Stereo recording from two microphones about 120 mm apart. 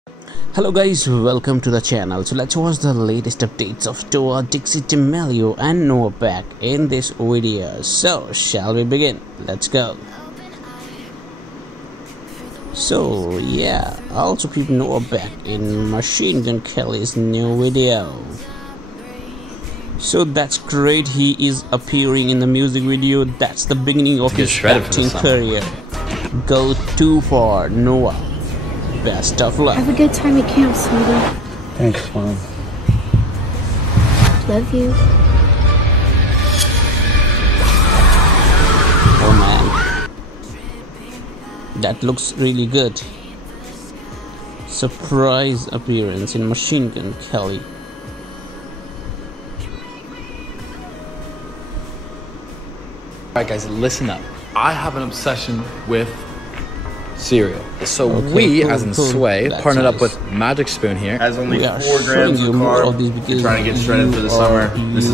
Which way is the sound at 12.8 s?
40° right (ahead or behind).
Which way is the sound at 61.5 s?
45° right (ahead or behind).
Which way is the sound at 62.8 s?
45° right (ahead or behind).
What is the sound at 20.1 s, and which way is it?
Speech, 45° right (ahead or behind).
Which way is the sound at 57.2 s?
Centre (ahead or behind).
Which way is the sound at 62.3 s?
30° right (ahead or behind).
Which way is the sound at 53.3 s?
Centre (ahead or behind).